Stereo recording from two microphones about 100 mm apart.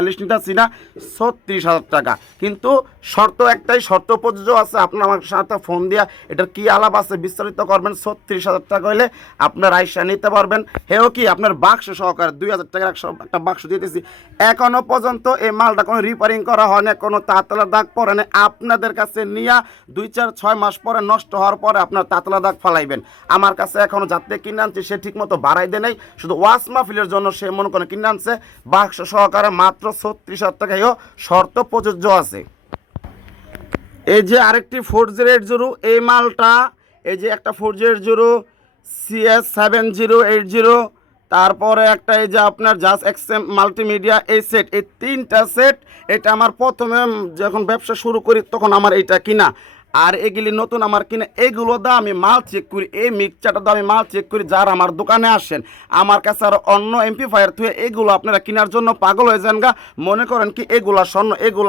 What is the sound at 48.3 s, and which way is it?
Speech, 60° right (ahead or behind).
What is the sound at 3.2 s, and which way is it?
Speech, 35° right (ahead or behind).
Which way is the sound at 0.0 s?
90° right.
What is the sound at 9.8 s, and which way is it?
Speech, 40° right (ahead or behind).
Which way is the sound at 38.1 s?
90° right.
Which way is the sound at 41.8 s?
90° right.